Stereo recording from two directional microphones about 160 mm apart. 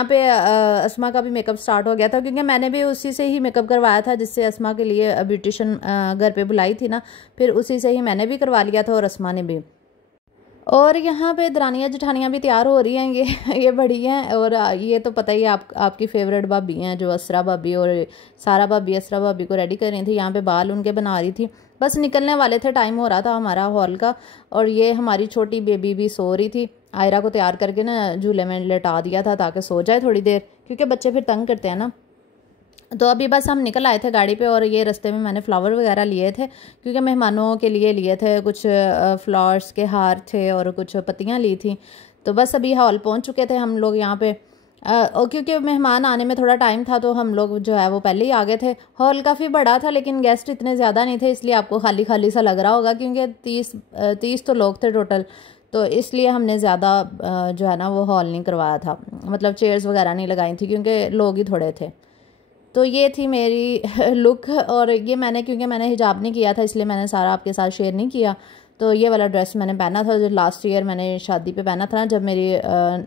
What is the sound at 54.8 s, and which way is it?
A woman's voice, 30° left (ahead or behind).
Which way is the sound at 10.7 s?
40° left (ahead or behind).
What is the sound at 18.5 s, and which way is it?
Speech, 35° left (ahead or behind).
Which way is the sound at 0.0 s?
35° left (ahead or behind).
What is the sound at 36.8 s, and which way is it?
Speech, 40° left (ahead or behind).